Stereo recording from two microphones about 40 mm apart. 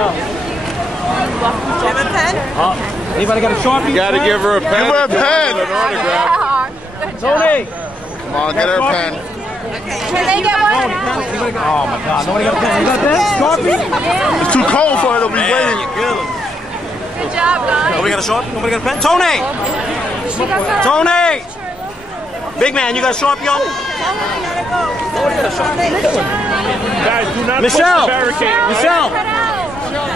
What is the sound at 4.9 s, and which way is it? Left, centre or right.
Speech, left.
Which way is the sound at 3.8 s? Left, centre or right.
Centre.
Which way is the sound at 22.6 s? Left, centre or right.
Left.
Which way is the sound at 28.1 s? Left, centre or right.
Right.